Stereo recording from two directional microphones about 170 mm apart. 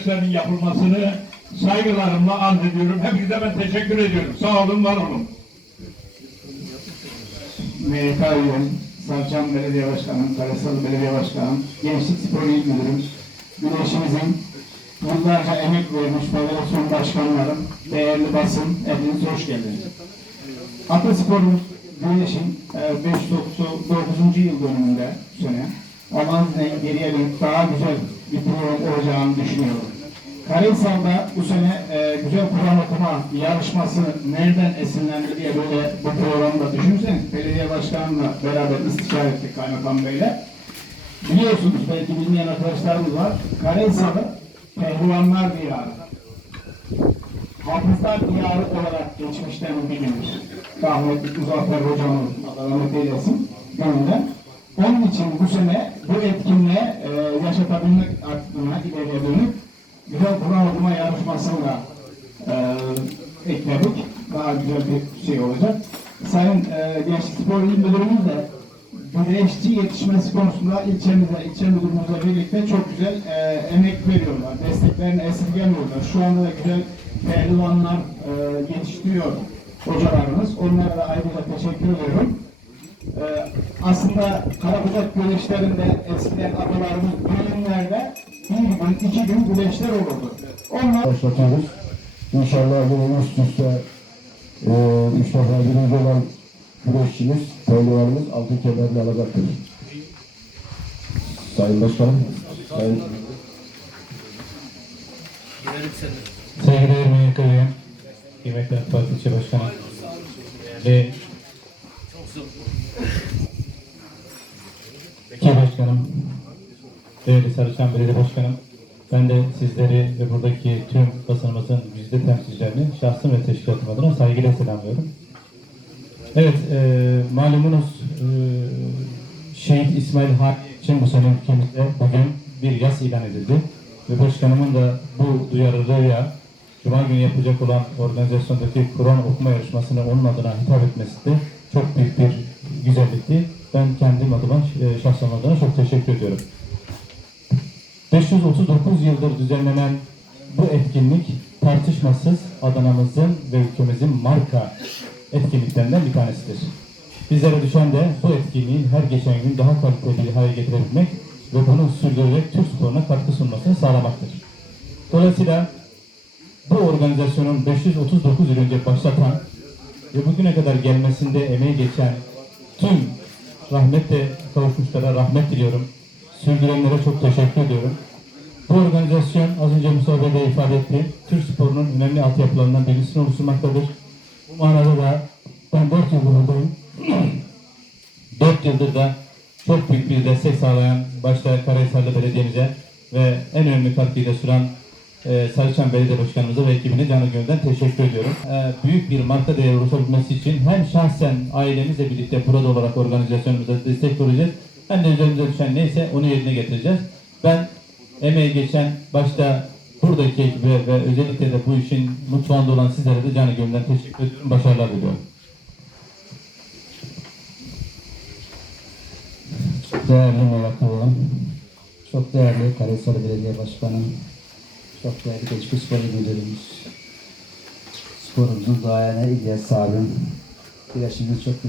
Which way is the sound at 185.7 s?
35° left (ahead or behind).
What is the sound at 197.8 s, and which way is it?
Speech, 35° left (ahead or behind).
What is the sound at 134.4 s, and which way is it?
A man's voice, 40° left (ahead or behind).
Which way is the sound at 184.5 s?
30° left (ahead or behind).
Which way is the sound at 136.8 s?
30° left (ahead or behind).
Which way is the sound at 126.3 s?
35° left (ahead or behind).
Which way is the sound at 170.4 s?
30° left (ahead or behind).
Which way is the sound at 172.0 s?
30° left (ahead or behind).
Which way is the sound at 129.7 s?
35° left (ahead or behind).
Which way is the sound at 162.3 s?
30° left (ahead or behind).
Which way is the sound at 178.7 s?
30° left (ahead or behind).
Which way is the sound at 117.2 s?
35° left (ahead or behind).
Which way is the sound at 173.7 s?
30° left (ahead or behind).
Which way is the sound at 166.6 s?
30° left (ahead or behind).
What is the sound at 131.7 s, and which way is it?
A man's voice, 35° left (ahead or behind).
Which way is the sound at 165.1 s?
30° left (ahead or behind).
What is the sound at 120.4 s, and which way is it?
A man's voice, 35° left (ahead or behind).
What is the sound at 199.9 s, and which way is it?
Speech, 30° left (ahead or behind).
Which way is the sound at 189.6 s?
30° left (ahead or behind).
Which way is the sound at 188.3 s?
30° left (ahead or behind).